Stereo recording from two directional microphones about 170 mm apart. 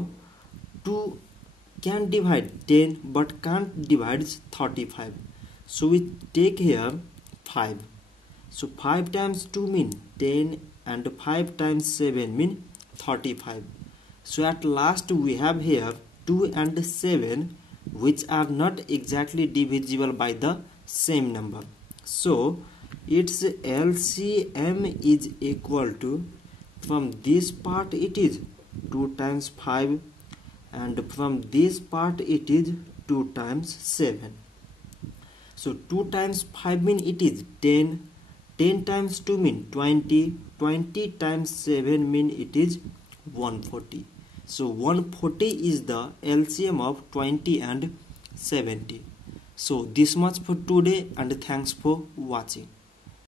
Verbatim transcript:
two can divide ten but can't divide thirty-five. So we take here five. So five times two mean ten and five times seven mean thirty-five. So at last we have here two and seven, which are not exactly divisible by the same number. So its L C M is equal to, from this part it is two times five, and from this part it is two times seven. So two times five mean it is ten, ten times two mean twenty, twenty times seven mean it is one hundred forty. So one hundred forty is the L C M of twenty and seventy. So this much for today, and thanks for watching.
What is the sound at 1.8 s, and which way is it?
Speech, 25° left (ahead or behind).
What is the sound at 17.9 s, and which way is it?
Speech, 25° left (ahead or behind).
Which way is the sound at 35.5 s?
25° left (ahead or behind).